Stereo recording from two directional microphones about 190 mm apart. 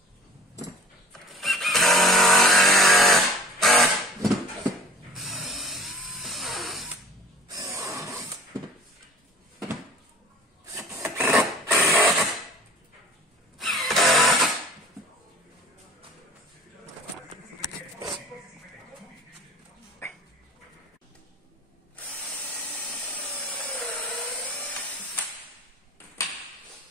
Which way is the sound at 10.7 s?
15° right (ahead or behind).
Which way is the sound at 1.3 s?
Centre (ahead or behind).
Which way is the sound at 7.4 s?
15° right (ahead or behind).